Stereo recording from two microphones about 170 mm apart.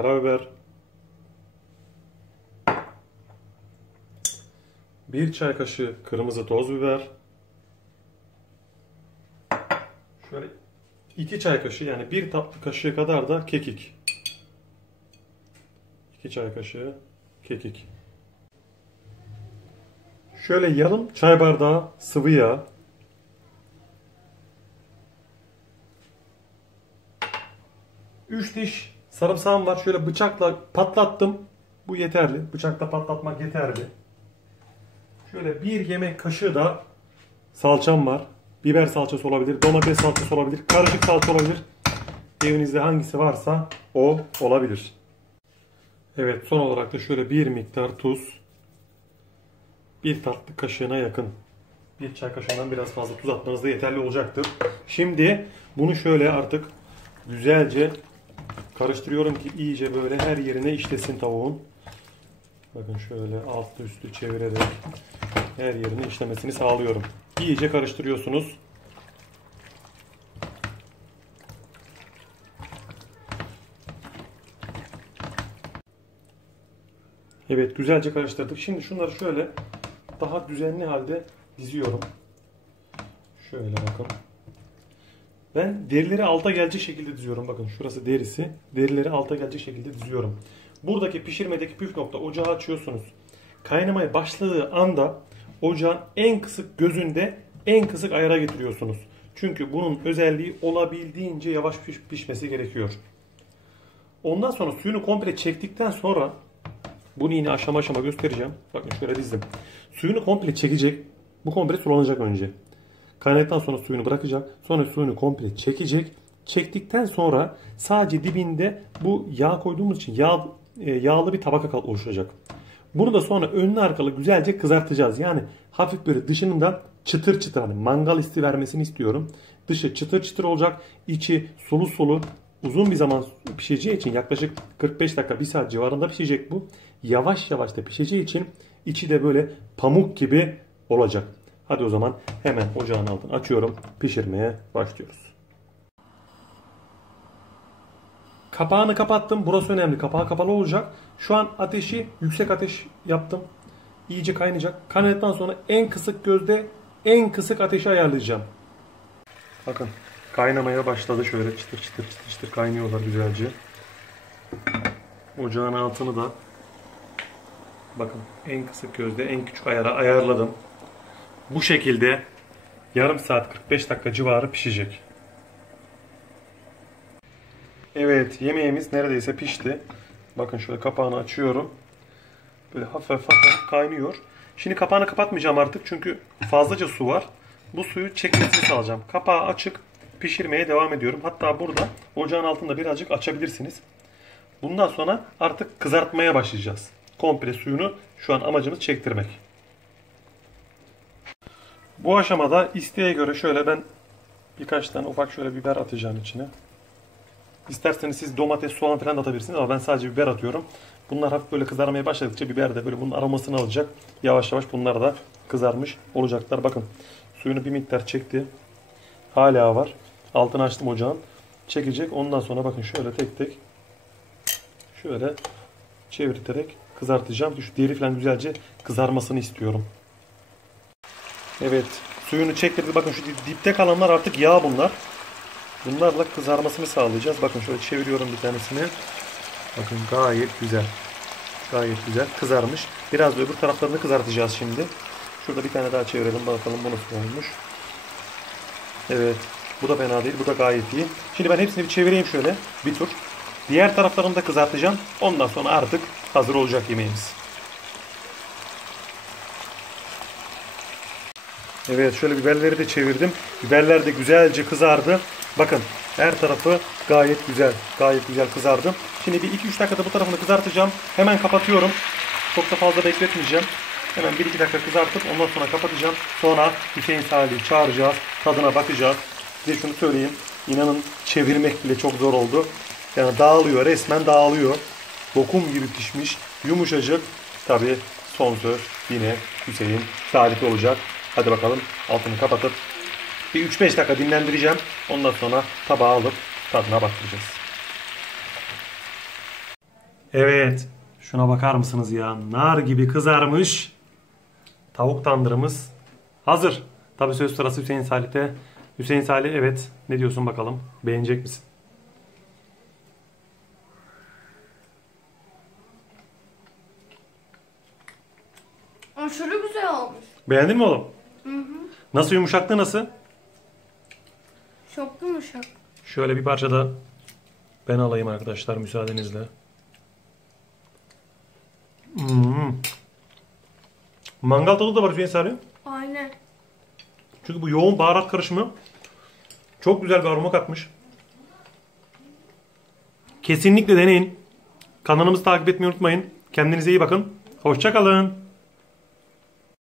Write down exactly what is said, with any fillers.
karabiber, bir çay kaşığı kırmızı toz biber, şöyle iki çay kaşığı yani bir tatlı kaşığı kadar da kekik. iki çay kaşığı kekik. Şöyle yarım çay bardağı sıvı yağ. üç diş sarımsağım var. Şöyle bıçakla patlattım. Bu yeterli. Bıçakla patlatmak yeterli. Şöyle bir yemek kaşığı da salçam var. Biber salçası olabilir, domates salçası olabilir, karışık salça olabilir. Evinizde hangisi varsa o olabilir. Evet, son olarak da şöyle bir miktar tuz. Bir tatlı kaşığına yakın. Bir çay kaşığından biraz fazla tuz atmanız da yeterli olacaktır. Şimdi bunu şöyle artık güzelce karıştırıyorum ki iyice böyle her yerine işlesin tavuğun. Bakın şöyle altlı üstü çevirerek her yerine işlemesini sağlıyorum. İyice karıştırıyorsunuz. Evet, güzelce karıştırdık. Şimdi şunları şöyle daha düzenli halde diziyorum. Şöyle bakın. Ben derileri alta gelecek şekilde diziyorum. Bakın şurası derisi. Derileri alta gelecek şekilde diziyorum. Buradaki pişirmedeki püf nokta, ocağı açıyorsunuz. Kaynamaya başladığı anda ocağın en kısık gözünde en kısık ayara getiriyorsunuz. Çünkü bunun özelliği olabildiğince yavaş piş pişmesi gerekiyor. Ondan sonra suyunu komple çektikten sonra bunu yine aşama aşama göstereceğim. Bakın şöyle dizdim. Suyunu komple çekecek. Bu komple sulanacak önce. Kaynadıktan sonra suyunu bırakacak. Sonra suyunu komple çekecek. Çektikten sonra sadece dibinde bu yağ koyduğumuz için yağ, yağlı bir tabaka oluşacak. Bunu da sonra önlü arkalı güzelce kızartacağız. Yani hafif böyle dışının da çıtır çıtır, hani mangal isti vermesini istiyorum. Dışı çıtır çıtır olacak. İçi sulu sulu. Uzun bir zaman pişeceği için yaklaşık kırk beş dakika bir saat civarında pişecek bu. Yavaş yavaş da pişeceği için içi de böyle pamuk gibi olacak. Hadi o zaman hemen ocağın altını açıyorum. Pişirmeye başlıyoruz. Kapağını kapattım. Burası önemli. Kapağı kapalı olacak. Şu an ateşi yüksek ateş yaptım. İyice kaynayacak. Kaynadıktan sonra en kısık gözde en kısık ateşi ayarlayacağım. Bakın kaynamaya başladı. Şöyle çıtır çıtır çıtır çıtır kaynıyorlar güzelce. Ocağın altını da bakın en kısık gözde en küçük ayara ayarladım. Bu şekilde yarım saat kırk beş dakika civarı pişecek. Evet, yemeğimiz neredeyse pişti. Bakın şöyle kapağını açıyorum. Böyle hafif hafif, hafif kaynıyor. Şimdi kapağını kapatmayacağım artık çünkü fazlaca su var. Bu suyu çekmesini sağlayacağım. Kapağı açık pişirmeye devam ediyorum. Hatta burada ocağın altında birazcık açabilirsiniz. Bundan sonra artık kızartmaya başlayacağız. Komple suyunu şu an amacımız çektirmek. Bu aşamada isteğe göre şöyle ben birkaç tane ufak şöyle biber atacağım içine. İsterseniz siz domates, soğan falan da atabilirsiniz ama ben sadece biber atıyorum. Bunlar hafif böyle kızarmaya başladıkça biber de böyle bunun aromasını alacak. Yavaş yavaş bunlar da kızarmış olacaklar. Bakın suyunu bir miktar çekti. Hala var. Altını açtım ocağın. Çekecek. Ondan sonra bakın şöyle tek tek şöyle çevirterek kızartacağım. Şu deri falan güzelce kızarmasını istiyorum. Evet. Suyunu çektirdi. Bakın şu dipte kalanlar artık yağ bunlar. Bunlarla kızarmasını sağlayacağız. Bakın şöyle çeviriyorum bir tanesini. Bakın gayet güzel. Gayet güzel. Kızarmış. Biraz da öbür taraflarını kızartacağız şimdi. Şurada bir tane daha çevirelim. Bakalım bu nasıl olmuş. Evet. Bu da fena değil. Bu da gayet iyi. Şimdi ben hepsini bir çevireyim şöyle. Bir tur. Diğer taraflarını da kızartacağım. Ondan sonra artık hazır olacak yemeğimiz. Evet. Şöyle biberleri de çevirdim. Biberler de güzelce kızardı. Bakın her tarafı gayet güzel. Gayet güzel kızardı. Şimdi bir iki üç dakikada bu tarafını kızartacağım. Hemen kapatıyorum. Çok da fazla bekletmeyeceğim. Hemen bir iki dakika kızartıp ondan sonra kapatacağım. Sonra Hüseyin Salih'i çağıracağız. Tadına bakacağız. Size şunu söyleyeyim. İnanın çevirmek bile çok zor oldu. Yani dağılıyor. Resmen dağılıyor. Lokum gibi pişmiş. Yumuşacık. Tabii son söz yine Hüseyin Salih'te olacak. Hadi bakalım altını kapatıp bir üç beş dakika dinlendireceğim. Ondan sonra tabağa alıp tadına bakacağız. Evet. Şuna bakar mısınız ya? Nar gibi kızarmış tavuk tandırımız hazır. Tabii söz sırası Hüseyin Salih'te. Hüseyin Salih evet. Ne diyorsun bakalım? Beğenecek misin? Aşırı güzel olmuş. Beğendin mi oğlum? Hı hı. Nasıl, yumuşaklığı nasıl? Çok yumuşak. Şöyle bir parça da ben alayım arkadaşlar müsaadenizle. Hmm. Mangal tadı da var Hüseyin Salih. Aynen. Çünkü bu yoğun baharat karışımı çok güzel bir aroma katmış. Kesinlikle deneyin. Kanalımızı takip etmeyi unutmayın. Kendinize iyi bakın. Hoşça kalın.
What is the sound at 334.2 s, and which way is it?
Speech, centre (ahead or behind).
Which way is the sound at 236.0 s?
Centre (ahead or behind).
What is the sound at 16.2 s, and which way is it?
A man's voice, 50° right (ahead or behind).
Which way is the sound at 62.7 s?
50° right (ahead or behind).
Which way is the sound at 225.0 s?
5° right (ahead or behind).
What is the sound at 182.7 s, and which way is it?
Speech, 10° right (ahead or behind).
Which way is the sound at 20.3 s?
20° right (ahead or behind).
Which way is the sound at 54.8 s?
35° right (ahead or behind).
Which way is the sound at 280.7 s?
5° left (ahead or behind).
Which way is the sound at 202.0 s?
5° left (ahead or behind).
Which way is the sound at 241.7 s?
10° right (ahead or behind).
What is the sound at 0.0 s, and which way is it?
Speech, 45° right (ahead or behind).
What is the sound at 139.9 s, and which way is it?
A man's voice, 30° right (ahead or behind).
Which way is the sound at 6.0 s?
45° right (ahead or behind).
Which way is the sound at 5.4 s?
25° right (ahead or behind).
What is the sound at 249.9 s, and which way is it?
Speech, 5° right (ahead or behind).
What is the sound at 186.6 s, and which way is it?
Speech, 5° right (ahead or behind).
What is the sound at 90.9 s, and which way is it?
A man's voice, 40° right (ahead or behind).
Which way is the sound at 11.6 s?
40° right (ahead or behind).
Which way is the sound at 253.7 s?
5° right (ahead or behind).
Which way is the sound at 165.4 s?
10° right (ahead or behind).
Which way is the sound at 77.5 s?
35° right (ahead or behind).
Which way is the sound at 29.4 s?
15° right (ahead or behind).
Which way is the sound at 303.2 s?
5° right (ahead or behind).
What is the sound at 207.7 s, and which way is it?
Speech, centre (ahead or behind).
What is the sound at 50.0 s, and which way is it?
Speech, 40° right (ahead or behind).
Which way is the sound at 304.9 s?
Centre (ahead or behind).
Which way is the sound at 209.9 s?
Centre (ahead or behind).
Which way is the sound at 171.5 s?
5° right (ahead or behind).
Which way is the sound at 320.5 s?
Centre (ahead or behind).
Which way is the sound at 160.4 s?
10° right (ahead or behind).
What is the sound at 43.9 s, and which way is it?
Speech, 10° right (ahead or behind).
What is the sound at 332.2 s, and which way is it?
Speech, 5° left (ahead or behind).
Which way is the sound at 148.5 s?
30° right (ahead or behind).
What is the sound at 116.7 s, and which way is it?
Speech, 30° right (ahead or behind).